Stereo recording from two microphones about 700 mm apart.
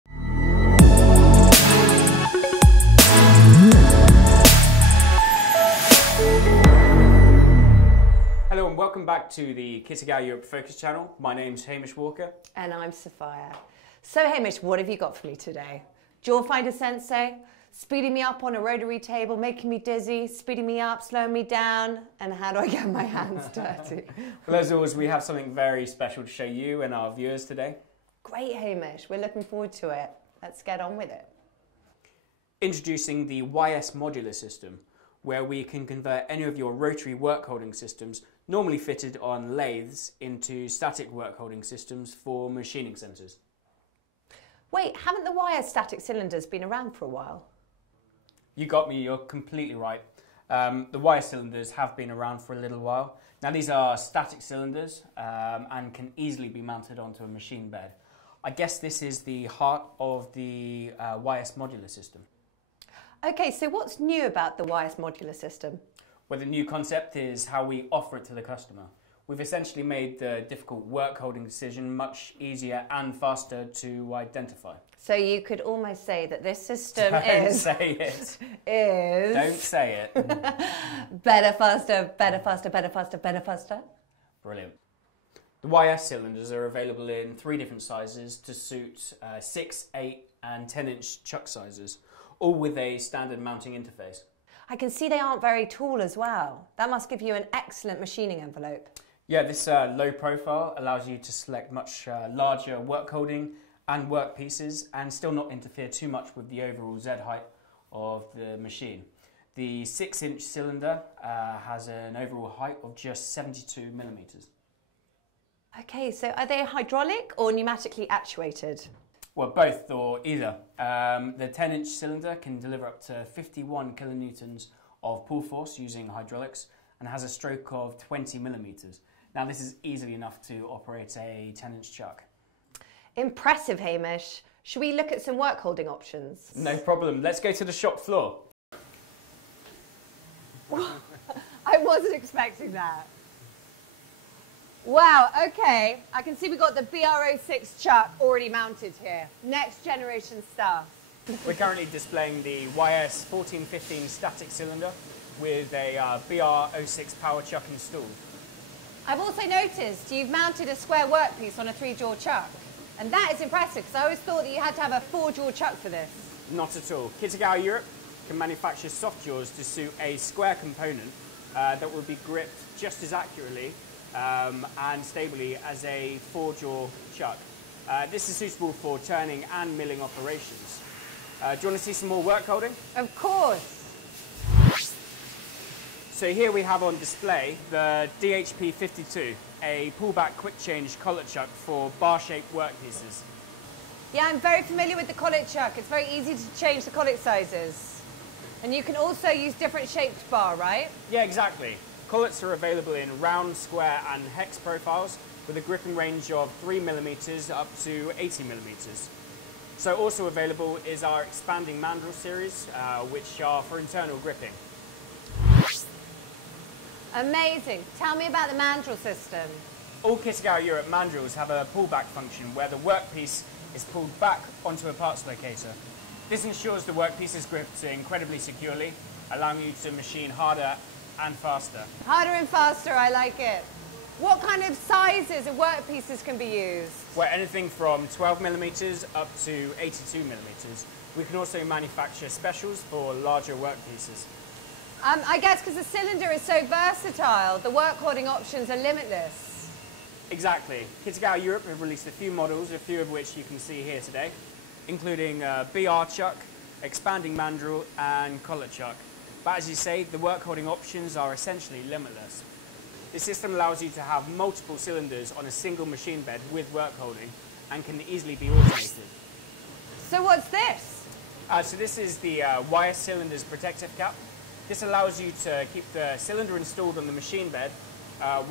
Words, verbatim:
Hello and welcome back to the Kitagawa Europe Focus channel. My name's Hamish Walker. And I'm Sophia. So Hamish, what have you got for me today? Jaw Finder Sensei, speeding me up on a rotary table, making me dizzy, speeding me up, slowing me down, and how do I get my hands dirty? Well, as always, we have something very special to show you and our viewers today. Great, Hamish. We're looking forward to it. Let's get on with it. Introducing the Y S modular system, where we can convert any of your rotary work holding systems normally fitted on lathes into static work holding systems for machining centres. Wait, haven't the Y S static cylinders been around for a while? You got me, you're completely right. Um, the Y S cylinders have been around for a little while. Now these are static cylinders um, and can easily be mounted onto a machine bed. I guess this is the heart of the uh, Y S modular system. Okay, so what's new about the Y S modular system? Well, the new concept is how we offer it to the customer. We've essentially made the difficult work holding decision much easier and faster to identify. So you could almost say that this system Don't is... Don't say it. Is... Don't say it. Better, faster, better, faster, better, faster, better, faster. Brilliant. The Y S cylinders are available in three different sizes to suit uh, six, eight and ten inch chuck sizes, all with a standard mounting interface. I can see they aren't very tall as well. That must give you an excellent machining envelope. Yeah, this uh, low profile allows you to select much uh, larger work holding and work pieces and still not interfere too much with the overall Z height of the machine. The six inch cylinder uh, has an overall height of just seventy-two millimeters. Okay, so are they hydraulic or pneumatically actuated? Well, both or either. Um, the ten inch cylinder can deliver up to fifty-one kilonewtons of pull force using hydraulics and has a stroke of twenty millimeters. Now this is easily enough to operate a ten inch chuck. Impressive, Hamish. Should we look at some work holding options? No problem. Let's go to the shop floor. I wasn't expecting that. Wow, okay. I can see we've got the B R O six chuck already mounted here. Next generation stuff. We're currently displaying the Y S fourteen fifteen static cylinder with a uh, B R O six power chuck installed. I've also noticed you've mounted a square workpiece on a three-jaw chuck. And that is impressive, because I always thought that you had to have a four-jaw chuck for this. Not at all. Kitagawa Europe can manufacture soft jaws to suit a square component uh, that will be gripped just as accurately Um, and stably as a four-jaw chuck. Uh, this is suitable for turning and milling operations. Uh, do you want to see some more work holding? Of course. So here we have on display the D H P fifty-two, a pullback quick change collet chuck for bar-shaped workpieces. Yeah, I'm very familiar with the collet chuck. It's very easy to change the collet sizes. And you can also use different shaped bar, right? Yeah, exactly. Collets are available in round, square and hex profiles with a gripping range of three millimeters up to eighty millimeters. So also available is our expanding mandrel series, uh, which are for internal gripping. Amazing. Tell me about the mandrel system. All Kitagawa Europe mandrels have a pullback function where the workpiece is pulled back onto a parts locator. This ensures the workpiece is gripped incredibly securely, allowing you to machine harder and faster. Harder and faster, I like it. What kind of sizes of workpieces can be used? Well, anything from twelve millimeters up to eighty-two millimeters. We can also manufacture specials for larger workpieces. Um, I guess because the cylinder is so versatile, the work holding options are limitless. Exactly. Kitagawa Europe have released a few models, a few of which you can see here today, including uh, B R chuck, expanding mandrel and collet chuck. But as you say, the work holding options are essentially limitless. This system allows you to have multiple cylinders on a single machine bed with work holding and can easily be automated. So what's this? Uh, so this is the uh, Y S cylinders protective cap. This allows you to keep the cylinder installed on the machine bed uh,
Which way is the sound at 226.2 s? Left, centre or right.
Left.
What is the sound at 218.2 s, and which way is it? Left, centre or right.
A woman's voice, right.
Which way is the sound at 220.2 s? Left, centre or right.
Left.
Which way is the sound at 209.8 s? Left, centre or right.
Left.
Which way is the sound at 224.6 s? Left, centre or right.
Left.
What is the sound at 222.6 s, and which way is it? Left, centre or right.
Speech, left.